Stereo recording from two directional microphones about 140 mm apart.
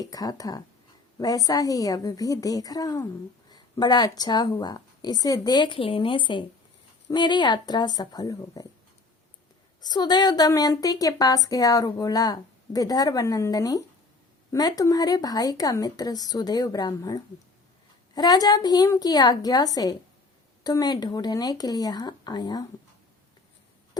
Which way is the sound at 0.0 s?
25° left (ahead or behind).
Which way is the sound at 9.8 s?
30° left (ahead or behind).